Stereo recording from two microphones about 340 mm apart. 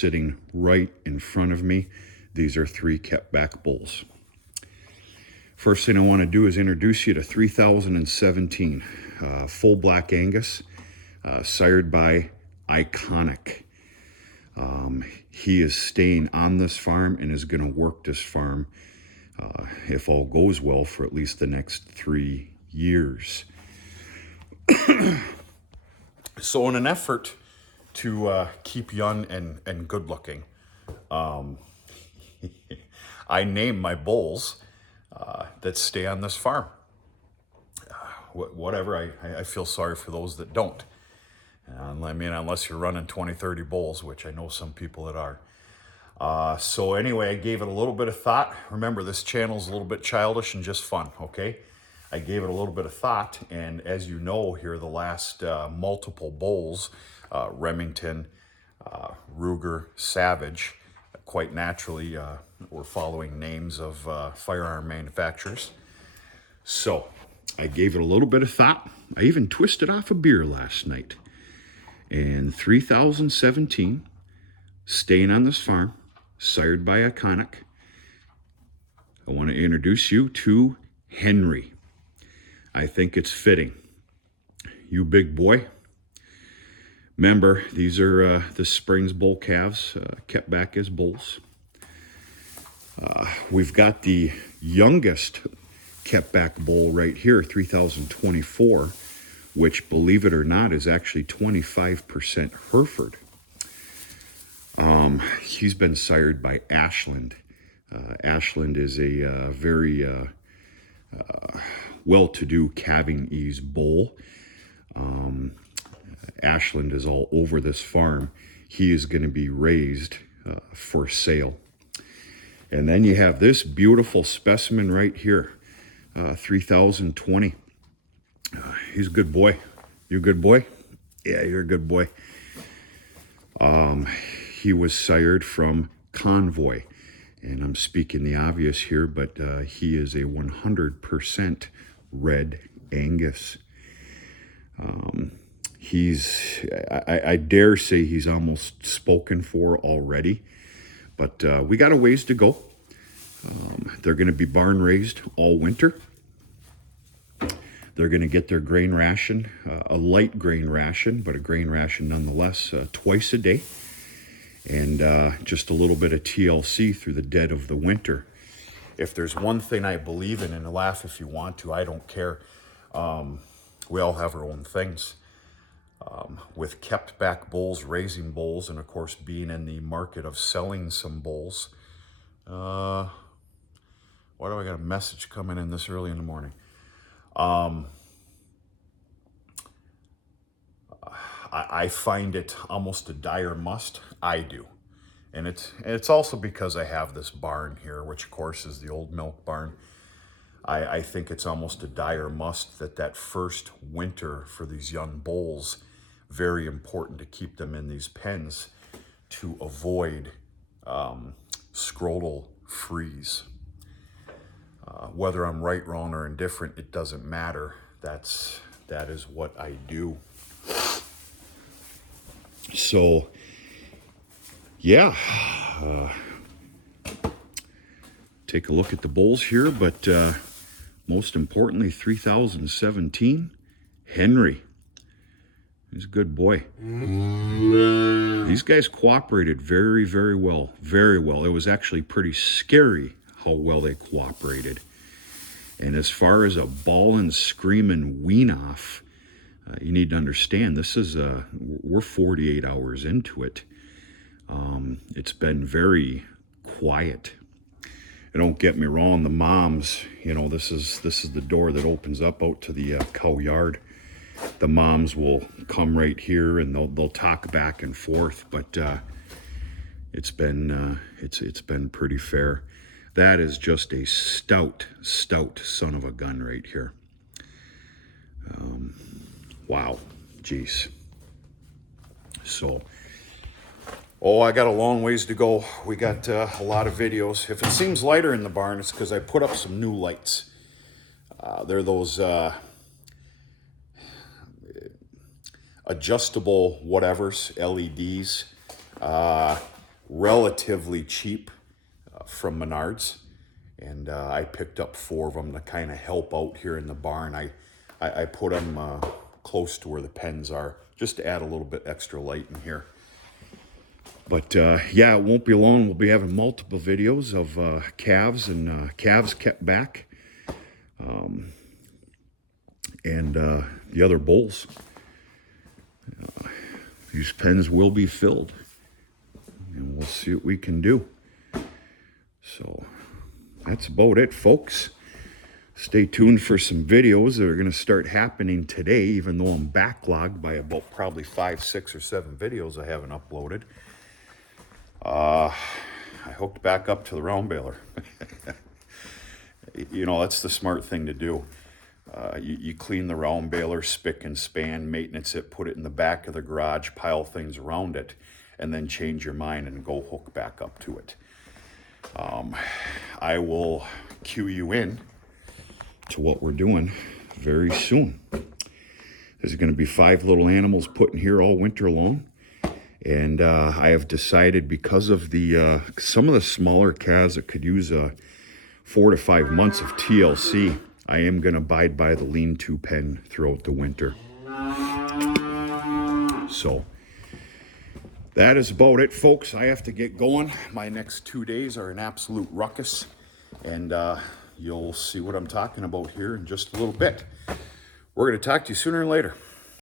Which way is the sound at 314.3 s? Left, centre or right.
Right.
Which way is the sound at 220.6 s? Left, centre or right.
Centre.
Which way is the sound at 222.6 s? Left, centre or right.
Right.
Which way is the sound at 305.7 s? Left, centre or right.
Centre.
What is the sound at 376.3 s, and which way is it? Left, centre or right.
Speech, right.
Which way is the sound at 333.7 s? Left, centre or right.
Right.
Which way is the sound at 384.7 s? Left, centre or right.
Centre.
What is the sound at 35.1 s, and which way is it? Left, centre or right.
Speech, centre.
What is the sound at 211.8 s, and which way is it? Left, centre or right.
Speech, centre.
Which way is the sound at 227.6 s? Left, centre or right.
Right.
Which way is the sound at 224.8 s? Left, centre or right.
Right.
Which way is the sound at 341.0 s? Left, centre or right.
Centre.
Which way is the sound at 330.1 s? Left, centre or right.
Right.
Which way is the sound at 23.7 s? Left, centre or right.
Right.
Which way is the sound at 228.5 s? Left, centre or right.
Right.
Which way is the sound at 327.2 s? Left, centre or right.
Right.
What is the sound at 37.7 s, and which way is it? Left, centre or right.
Speech, centre.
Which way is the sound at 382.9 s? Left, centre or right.
Right.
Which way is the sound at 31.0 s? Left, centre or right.
Centre.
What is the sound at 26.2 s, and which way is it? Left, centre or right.
Speech, centre.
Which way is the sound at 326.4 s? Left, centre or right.
Right.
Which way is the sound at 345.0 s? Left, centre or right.
Centre.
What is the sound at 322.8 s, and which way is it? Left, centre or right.
Speech, right.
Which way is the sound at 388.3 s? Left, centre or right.
Right.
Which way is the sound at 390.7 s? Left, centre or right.
Centre.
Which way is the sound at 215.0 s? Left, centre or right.
Centre.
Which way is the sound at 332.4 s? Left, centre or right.
Right.